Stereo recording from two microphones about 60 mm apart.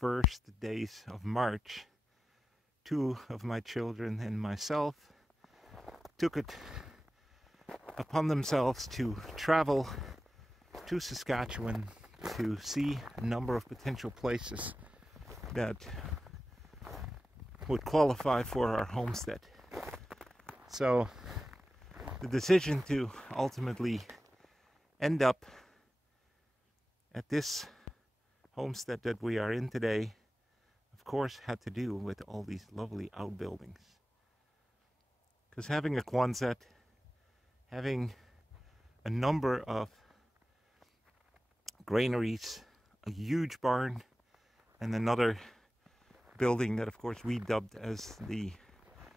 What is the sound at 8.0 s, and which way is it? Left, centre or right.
Speech, centre.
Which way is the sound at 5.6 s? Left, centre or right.
Centre.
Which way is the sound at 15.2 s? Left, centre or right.
Centre.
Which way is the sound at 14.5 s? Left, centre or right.
Right.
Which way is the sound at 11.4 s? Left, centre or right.
Centre.